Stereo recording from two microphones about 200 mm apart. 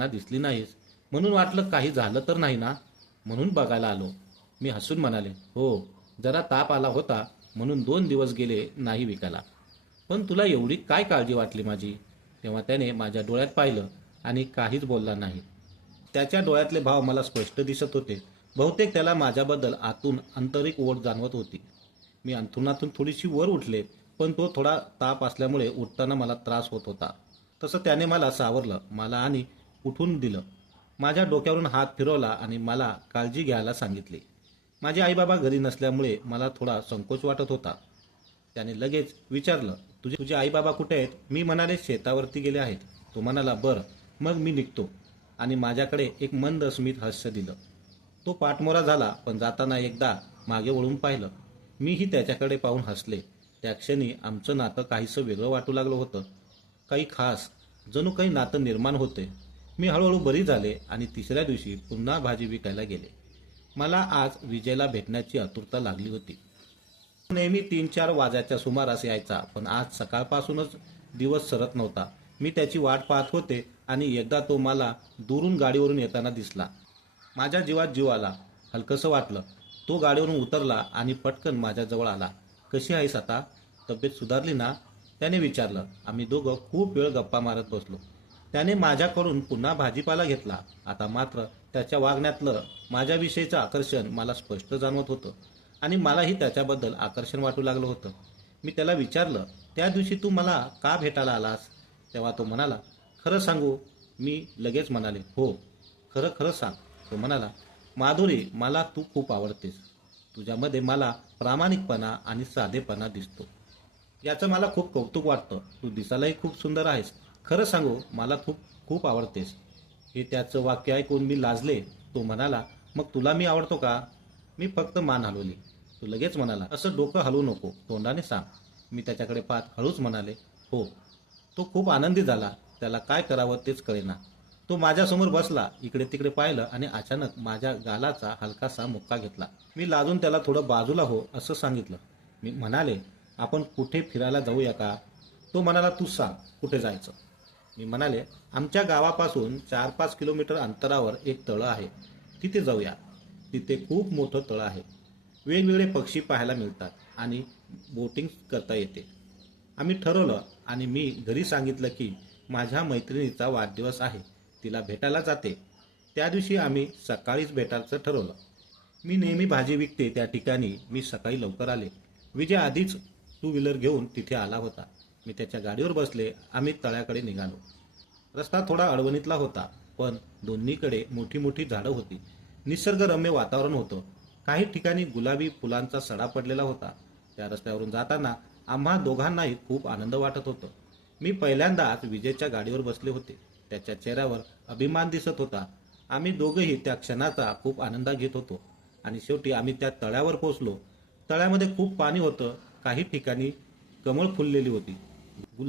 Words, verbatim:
दिसली नाहीस म्हणून वाटलं काही झालं तर नाही ना, म्हणून बघायला आलो. मी हसून म्हणाले, हो जरा ताप आला होता म्हणून दोन दिवस गेले नाही विकायला. पण तुला एवढी काय काळजी वाटली माझी? तेव्हा त्याने माझ्या डोळ्यात पाहिलं आणि काहीच बोलला नाही. त्याच्या डोळ्यातले भाव मला स्पष्ट दिसत होते. बहुतेक त्याला माझ्याबद्दल आतून आंतरिक ओढ जाणवत होती. मी अंथरुणातून थोडीशी वर उठले, पण तो थोडा ताप असल्यामुळे उठताना मला त्रास होत होता. तसं त्याने मला सावरलं, मला आणि उठून दिलं. माझ्या डोक्यावरून हात फिरवला आणि मला काळजी घ्यायला सांगितली. माझे आईबाबा घरी नसल्यामुळे मला थोडा संकोच वाटत होता. त्याने लगेच विचारलं, तुझे तुझे आईबाबा कुठे आहेत? मी म्हणाले, शेतावरती गेले आहेत. तो म्हणाला, बरं मग मी निघतो, आणि माझ्याकडे एक मंद स्मित हास्य दिलं. तो पाठमोरा झाला, पण जाताना एकदा मागे वळून पाहिलं. मीही त्याच्याकडे पाहून हसले. त्या क्षणी आमचं नातं काहीसं वेगळं वाटू लागलं होतं, काही खास, जणू काही नातं निर्माण होते. मी हळूहळू बरी झाले आणि तिसऱ्या दिवशी पुन्हा भाजी विकायला गेले. मला आज विजयला भेटण्याची आतुरता लागली होती. नेहमी तीन चार वाजाच्या सुमारास यायचा, पण आज सकाळपासूनच दिवस सरत नव्हता. मी त्याची वाट पाहत होते आणि एकदा तो मला दुरून गाडीवरून येताना दिसला. माझ्या जीवात जीव आला, हलकंसं वाटलं. तो गाडीवरून उतरला आणि पटकन माझ्याजवळ आला. कशी आहेस आता? तब्येत सुधारली ना? त्याने विचारलं. आम्ही दोघं खूप वेळ गप्पा मारत बसलो. त्याने माझ्याकडून पुन्हा भाजीपाला घेतला. आता मात्र त्याच्या वागण्यातलं माझ्याविषयीचं आकर्षण मला स्पष्ट जाणवत होतं आणि मलाही त्याच्याबद्दल आकर्षण वाटू लागलं होतं. मी त्याला विचारलं, त्या दिवशी तू मला का भेटायला आलास? तेव्हा तो म्हणाला, खरं सांगू? मी लगेच म्हणाले, हो खरं खरं सांग. तो म्हणाला, माधुरी मला तू खूप आवडतेस. तुझ्यामध्ये मला प्रामाणिकपणा आणि साधेपणा दिसतो. याचं मला खूप कौतुक वाटतं. तू दिसायलाही खूप सुंदर आहेस. खरं सांगू, मला खूप खूप आवडतेस. हे त्याचं वाक्य ऐकून मी लाजले. तो म्हणाला, मग तुला मी आवडतो का? मी फक्त मान हलवली. तो लगेच म्हणाला, असं डोकं हलवू नको, तोंडाने सांग. मी त्याच्याकडे पाहत हळूच म्हणाले, हो. तो खूप आनंदी झाला. त्याला काय करावं तेच कळेना. तो माझ्यासमोर बसला, इकडे तिकडे पाहिलं आणि अचानक माझ्या गालाचा हलकासा मुक्का घेतला. मी लाजून त्याला थोडं बाजूला हो असं सांगितलं. मी म्हणाले, आपण कुठे फिरायला जाऊया का? तो म्हणाला, तू सांग कुठे जायचं? मी म्हणाले, आमच्या गावापासून चार पाच किलोमीटर अंतरावर एक तळं आहे, तिथे जाऊया. तिथे खूप मोठं तळं आहे. वेगवेगळे पक्षी पाहायला मिळतात आणि बोटिंग करता येते. आम्ही ठरवलं आणि मी घरी सांगितलं की माझ्या मैत्रिणीचा वाढदिवस आहे, तिला भेटायला जाते. त्या दिवशी आम्ही सकाळीच भेटायचं ठरवलं. मी नेहमी भाजी विकते त्या ठिकाणी मी सकाळी लवकर आले. विजय आधीच टू व्हीलर घेऊन तिथे आला होता. मी त्याच्या गाडीवर बसले. आम्ही तळ्याकडे निघालो. रस्ता थोडा अडवणीतला होता, पण दोन्हीकडे मोठी मोठी झाडं होती. निसर्गरम्य वातावरण होतं. काही ठिकाणी गुलाबी फुलांचा सडा पडलेला होता. त्या रस्त्यावरून जाताना आम्हा दोघांनाही खूप आनंद वाटत होतं. मी पहिल्यांदाच विजयच्या गाडीवर बसले होते. त्याच्या चेहऱ्यावर अभिमान दिसत होता. आम्ही दोघंही त्या क्षणाचा खूप आनंद घेत होतो आणि शेवटी आम्ही त्या तळ्यावर पोहोचलो. तळ्यामध्ये खूप पाणी होतं. काही ठिकाणी कमळ फुललेली होती.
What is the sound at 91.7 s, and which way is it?
Speech, 60° right (ahead or behind).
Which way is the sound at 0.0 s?
55° right (ahead or behind).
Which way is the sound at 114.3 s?
55° right (ahead or behind).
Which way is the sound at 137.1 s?
55° right (ahead or behind).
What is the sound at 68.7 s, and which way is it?
Speech, 60° right (ahead or behind).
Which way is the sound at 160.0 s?
55° right (ahead or behind).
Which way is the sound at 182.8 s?
55° right (ahead or behind).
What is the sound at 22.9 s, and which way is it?
Speech, 60° right (ahead or behind).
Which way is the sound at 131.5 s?
55° right (ahead or behind).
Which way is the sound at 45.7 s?
60° right (ahead or behind).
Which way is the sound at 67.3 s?
55° right (ahead or behind).